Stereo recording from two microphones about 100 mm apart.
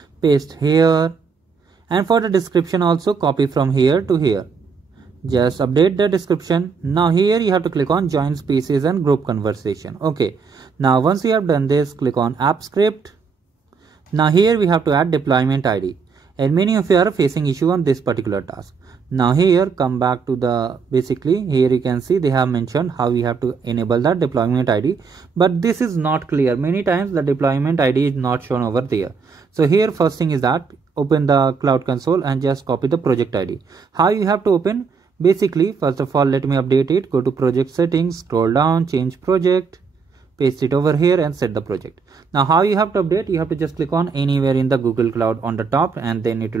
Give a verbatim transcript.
paste here, and for the description also copy from here to here. Just update the description. Now here you have to click on join spaces and group conversation. Okay. Now once you have done this, click on app script. Now here we have to add deployment I D, and many of you are facing issue on this particular task. Now here come back to the basically here you can see they have mentioned how we have to enable the deployment I D, but this is not clear. Many times the deployment I D is not shown over there. So here first thing is that open the Cloud Console and just copy the project I D. How you have to open? Basically, first of all, let me update it. Go to project settings, scroll down, change project, paste it over here and set the project. Now how you have to update? You have to just click on anywhere in the Google Cloud on the top, and then it will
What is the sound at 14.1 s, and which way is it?
Speech, 45° right (ahead or behind).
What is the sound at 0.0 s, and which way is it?
Speech, 45° right (ahead or behind).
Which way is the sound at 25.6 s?
30° right (ahead or behind).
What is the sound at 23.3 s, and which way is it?
Speech, 40° right (ahead or behind).